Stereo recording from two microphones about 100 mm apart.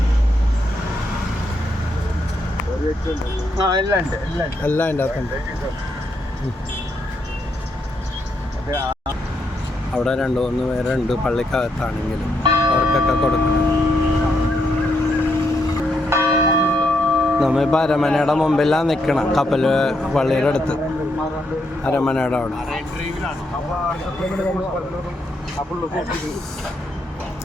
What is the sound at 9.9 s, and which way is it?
Speech, 5° left (ahead or behind).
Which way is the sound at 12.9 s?
5° left (ahead or behind).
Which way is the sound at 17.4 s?
Centre (ahead or behind).